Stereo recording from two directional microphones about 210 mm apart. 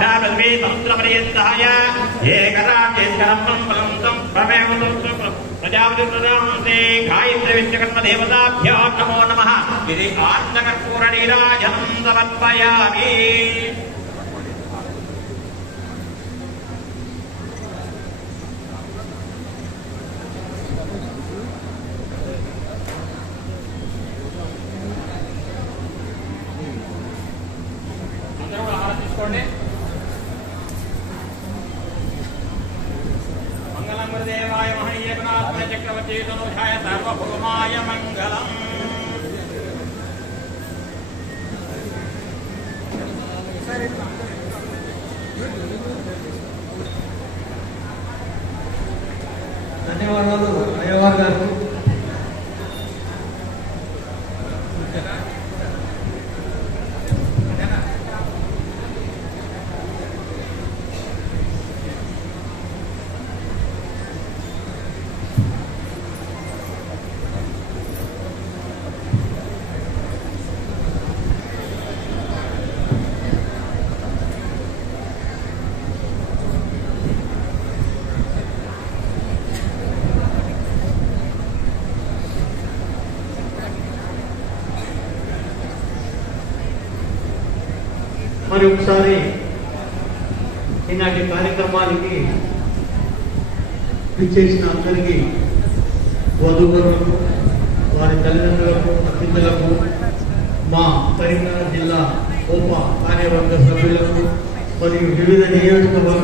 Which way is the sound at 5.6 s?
30° right (ahead or behind).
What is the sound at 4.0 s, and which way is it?
Music, 50° right (ahead or behind).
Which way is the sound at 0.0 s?
45° right (ahead or behind).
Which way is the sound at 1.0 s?
45° right (ahead or behind).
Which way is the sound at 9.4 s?
55° right (ahead or behind).